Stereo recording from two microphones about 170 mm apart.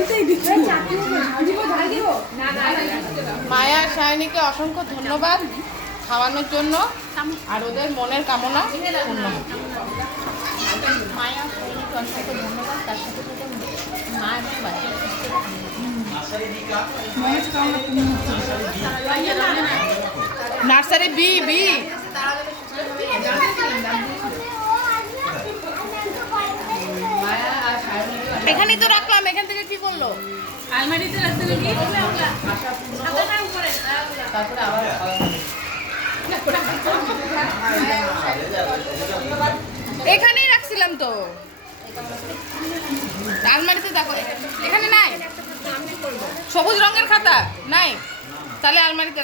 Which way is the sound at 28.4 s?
50° left (ahead or behind).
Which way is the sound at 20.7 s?
60° left (ahead or behind).